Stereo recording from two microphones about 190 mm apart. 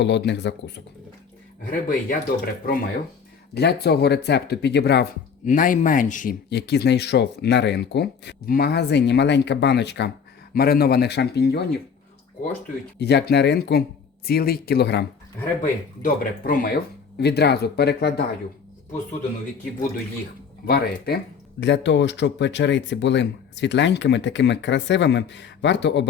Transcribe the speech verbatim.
холодних закусок. Гриби я добре промив. Для цього рецепту підібрав найменші, які знайшов на ринку. В магазині маленька баночка маринованих шампіньйонів коштують, як на ринку, цілий кілограм. Гриби добре промив. Відразу перекладаю в посудину, в якій буду їх варити. Для того, щоб печериці були світленькими, такими красивими, варто обирати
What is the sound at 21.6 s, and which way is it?
Speech, 65° left (ahead or behind).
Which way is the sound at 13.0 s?
60° left (ahead or behind).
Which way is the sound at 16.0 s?
45° left (ahead or behind).